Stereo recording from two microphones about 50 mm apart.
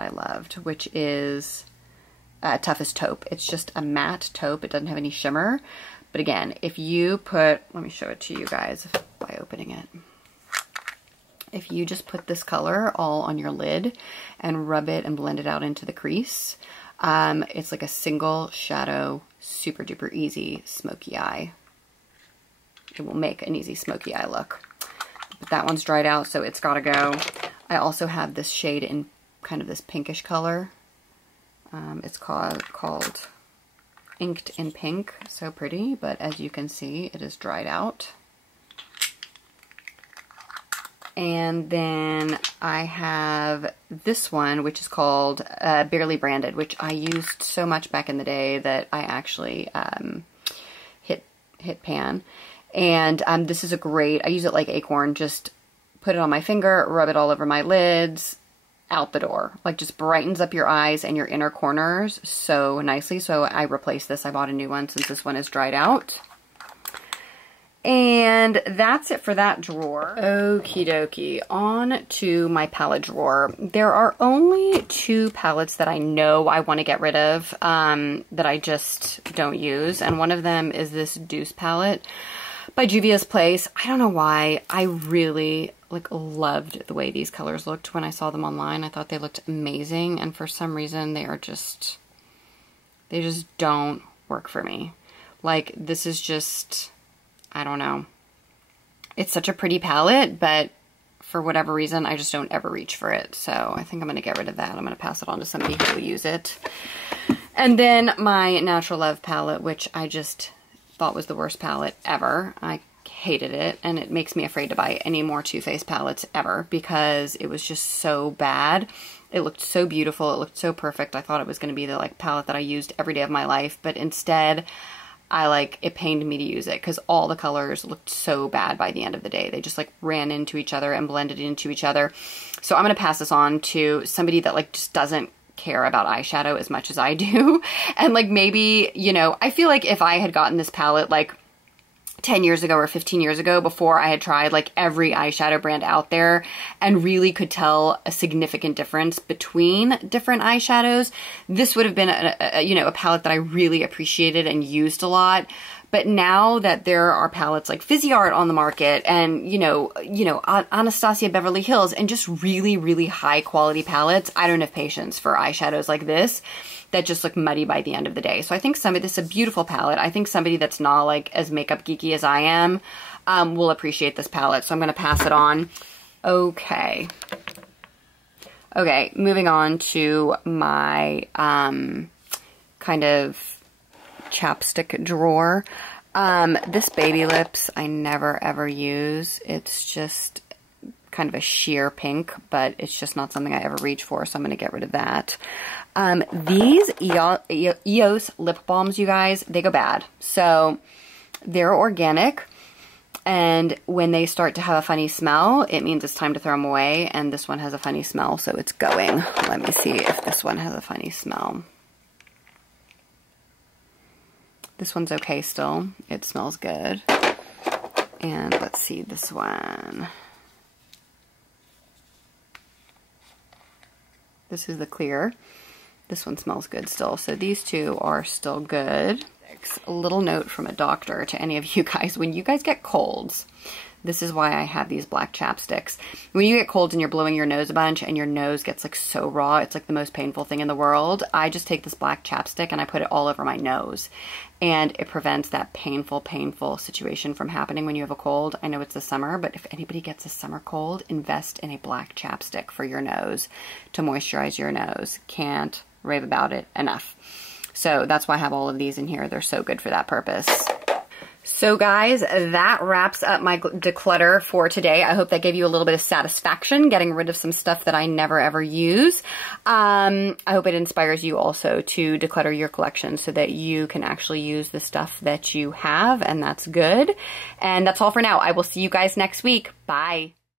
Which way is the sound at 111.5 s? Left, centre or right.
Right.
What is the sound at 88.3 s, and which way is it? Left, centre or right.
Speech, centre.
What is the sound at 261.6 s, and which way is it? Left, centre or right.
Speech, right.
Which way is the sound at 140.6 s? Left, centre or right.
Right.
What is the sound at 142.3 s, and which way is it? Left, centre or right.
Speech, right.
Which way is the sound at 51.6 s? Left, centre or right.
Right.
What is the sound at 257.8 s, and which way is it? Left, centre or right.
Speech, right.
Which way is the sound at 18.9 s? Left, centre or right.
Centre.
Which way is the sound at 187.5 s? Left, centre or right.
Right.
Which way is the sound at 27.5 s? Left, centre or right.
Right.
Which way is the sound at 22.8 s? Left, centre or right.
Centre.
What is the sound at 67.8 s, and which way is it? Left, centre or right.
Speech, right.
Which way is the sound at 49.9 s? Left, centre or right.
Centre.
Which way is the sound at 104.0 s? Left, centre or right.
Right.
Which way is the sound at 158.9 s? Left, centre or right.
Right.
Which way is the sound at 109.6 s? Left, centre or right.
Centre.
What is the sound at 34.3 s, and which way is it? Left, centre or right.
Speech, right.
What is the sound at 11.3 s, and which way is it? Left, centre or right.
Speech, right.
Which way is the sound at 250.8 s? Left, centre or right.
Right.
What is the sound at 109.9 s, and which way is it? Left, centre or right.
Speech, right.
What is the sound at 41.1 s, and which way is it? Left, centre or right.
Speech, right.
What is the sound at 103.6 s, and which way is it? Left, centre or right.
Speech, centre.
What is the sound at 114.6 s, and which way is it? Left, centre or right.
Speech, centre.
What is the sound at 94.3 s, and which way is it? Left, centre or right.
Speech, centre.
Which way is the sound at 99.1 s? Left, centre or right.
Right.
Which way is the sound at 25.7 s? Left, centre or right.
Right.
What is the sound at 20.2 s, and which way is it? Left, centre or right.
Speech, right.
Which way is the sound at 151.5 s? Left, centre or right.
Right.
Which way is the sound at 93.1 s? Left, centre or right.
Right.